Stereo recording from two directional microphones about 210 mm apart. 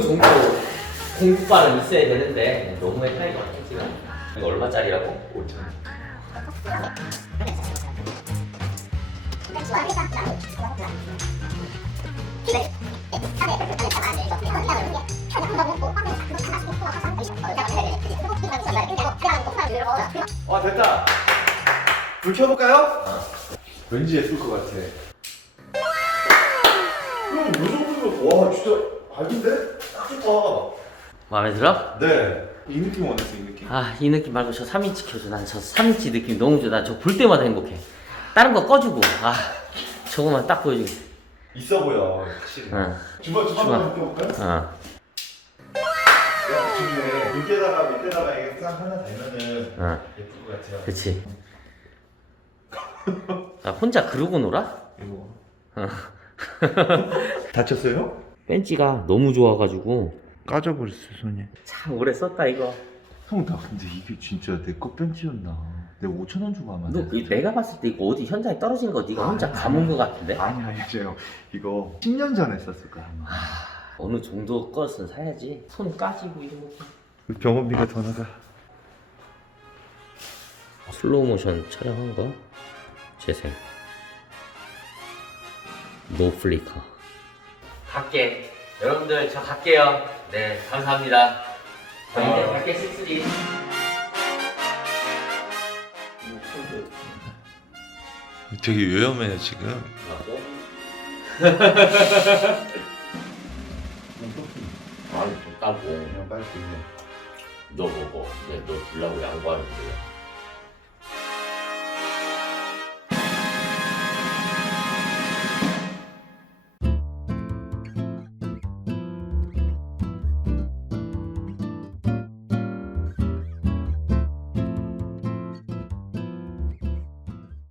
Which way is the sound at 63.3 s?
15° left (ahead or behind).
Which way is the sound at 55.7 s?
Centre (ahead or behind).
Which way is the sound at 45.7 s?
Centre (ahead or behind).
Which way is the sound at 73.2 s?
15° right (ahead or behind).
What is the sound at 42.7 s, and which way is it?
Speech, 15° left (ahead or behind).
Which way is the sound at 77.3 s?
10° left (ahead or behind).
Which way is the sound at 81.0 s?
40° left (ahead or behind).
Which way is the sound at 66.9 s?
15° right (ahead or behind).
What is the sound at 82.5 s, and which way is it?
Music, centre (ahead or behind).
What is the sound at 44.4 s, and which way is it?
A woman's voice, centre (ahead or behind).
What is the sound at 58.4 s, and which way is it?
Speech, 35° right (ahead or behind).